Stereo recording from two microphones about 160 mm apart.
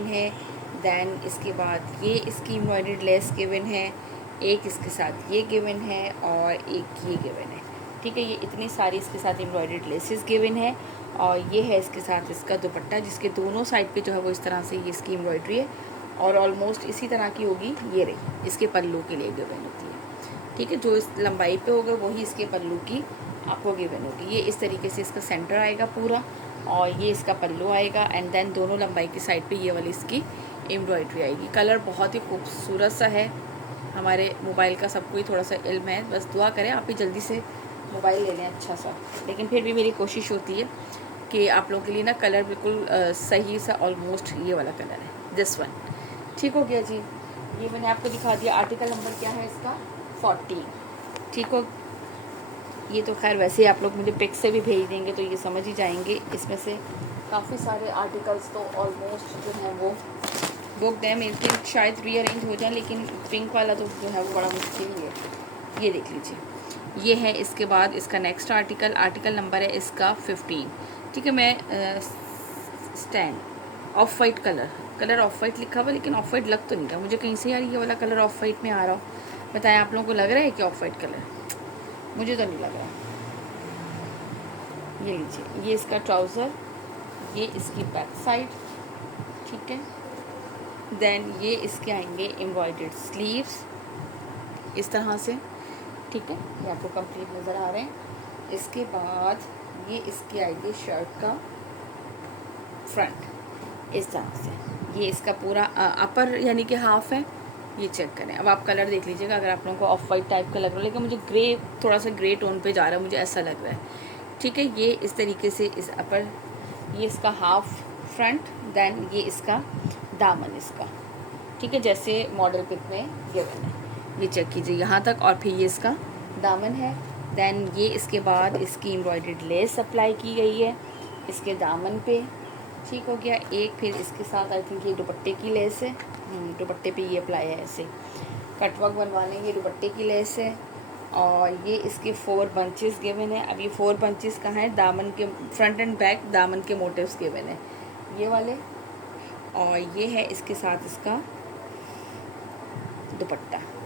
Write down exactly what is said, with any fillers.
है। दैन इसके बाद ये इसकी एम्ब्रॉयडर्ड लेस गिवन है, एक इसके साथ ये गिवन है और एक ये गिवन है। ठीक है, ये इतनी सारी इसके साथ एम्ब्रॉयडर्ड लेसेस गिवन है और ये है इसके साथ इसका दुपट्टा, जिसके दोनों साइड पे जो है वो इस तरह से ये इसकी एम्ब्रॉयडरी है और ऑलमोस्ट इसी तरह की होगी। ये रही इसके पल्लू के लिए गिवन होती है। ठीक है, जो इस लंबाई पे होगा वही इसके पल्लू की आपको गिवन होगी। ये इस तरीके से इसका सेंटर आएगा पूरा और ये इसका पल्लू आएगा एंड देन दोनों लंबाई की साइड पे ये वाली इसकी एम्ब्रॉयडरी आएगी। कलर बहुत ही खूबसूरत सा है। हमारे मोबाइल का सबको ही थोड़ा सा इल्म है, बस दुआ करें आप ही जल्दी से मोबाइल ले लें अच्छा सा। लेकिन फिर भी मेरी कोशिश होती है कि आप लोगों के लिए ना कलर बिल्कुल सही सा ऑलमोस्ट ये वाला कलर है, दिस वन। ठीक हो गया जी, ये मैंने आपको दिखा दिया। आर्टिकल नंबर क्या है इसका? फोर्टीन। ठीक हो, ये तो खैर वैसे आप लोग मुझे पिक से भी भेज देंगे तो ये समझ ही जाएंगे। इसमें से काफ़ी सारे आर्टिकल्स तो ऑलमोस्ट जो हैं वो बुक हैं, मेरे थिंक शायद रीअरेंज हो जाए, लेकिन पिंक वाला तो जो है वो बड़ा मुश्किल ही है। ये देख लीजिए, ये है इसके बाद इसका नेक्स्ट आर्टिकल। आर्टिकल नंबर है इसका फिफ्टीन। ठीक है, मैं stand of white colour colour of white लिखा हुआ, लेकिन ऑफ वाइट लग तो नहीं रहा मुझे कहीं से यार ये वाला कलर ऑफ वाइट में आ रहा हो। बताएं आप लोगों को लग रहा है कि ऑफ वाइट कलर? मुझे तो नहीं लग रहा। ये लीजिए, ये इसका ट्राउज़र, ये इसकी बैक साइड। ठीक है, देन ये इसके आएंगे एम्ब्रॉयडर्ड स्लीव्स इस तरह से। ठीक है, ये आपको कंप्लीट नज़र आ रहे हैं। इसके बाद ये इसकी आएगी शर्ट का फ्रंट इस तरह से। ये इसका पूरा अपर यानी कि हाफ है। ये चेक करें, अब आप कलर देख लीजिएगा अगर आप लोगों को ऑफ वाइट टाइप का लग रहा है, लेकिन मुझे ग्रे थोड़ा सा ग्रे टोन पे जा रहा है, मुझे ऐसा लग रहा है। ठीक है, ये इस तरीके से इस अपर, ये इसका हाफ फ्रंट, देन ये इसका दामन इसका। ठीक है, जैसे मॉडल पिक में गिवन है, ये चेक कीजिए यहाँ तक, और फिर ये इसका दामन है। देन ये इसके बाद इसकी एम्ब्रॉयडर्ड लेस अप्लाई की गई है इसके दामन पे। ठीक हो गया एक, फिर इसके साथ आई थिंक ये दुपट्टे की लेस है, दुपट्टे पे ये अप्लाई है, ऐसे कटवर्क बनवाने ये दुपट्टे की लेस है। और ये इसके फोर बंचेस गिवन है। अब ये फोर बंचेस कहाँ हैं? दामन के फ्रंट एंड बैक दामन के मोटिव्स गिवन है ये वाले। और ये है इसके साथ इसका दुपट्टा।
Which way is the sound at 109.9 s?
35° right (ahead or behind).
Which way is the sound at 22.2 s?
60° right (ahead or behind).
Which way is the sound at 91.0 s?
60° right (ahead or behind).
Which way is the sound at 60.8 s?
65° right (ahead or behind).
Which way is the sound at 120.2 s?
50° right (ahead or behind).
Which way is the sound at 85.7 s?
45° right (ahead or behind).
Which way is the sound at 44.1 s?
80° right.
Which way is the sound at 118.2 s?
60° right (ahead or behind).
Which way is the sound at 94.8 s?
75° right (ahead or behind).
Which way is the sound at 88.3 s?
45° right (ahead or behind).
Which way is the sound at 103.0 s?
65° right (ahead or behind).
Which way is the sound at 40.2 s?
65° right (ahead or behind).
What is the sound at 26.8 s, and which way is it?
Speech, 45° right (ahead or behind).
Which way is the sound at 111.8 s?
65° right (ahead or behind).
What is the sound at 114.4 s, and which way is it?
Speech, 90° right.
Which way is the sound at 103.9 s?
50° right (ahead or behind).